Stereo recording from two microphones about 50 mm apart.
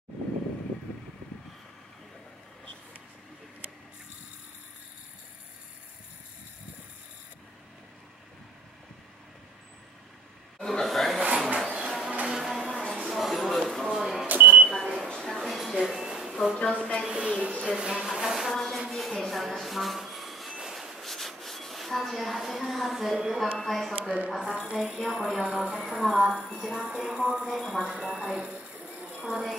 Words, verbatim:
東京スカイツリー周辺浅草を順次停車いたします。さんじゅうはちふん発旅客快速浅草行きをご利用のお客様はいちばん線ホームでお待ちください。この電車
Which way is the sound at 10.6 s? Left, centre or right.
Centre.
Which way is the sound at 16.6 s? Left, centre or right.
Left.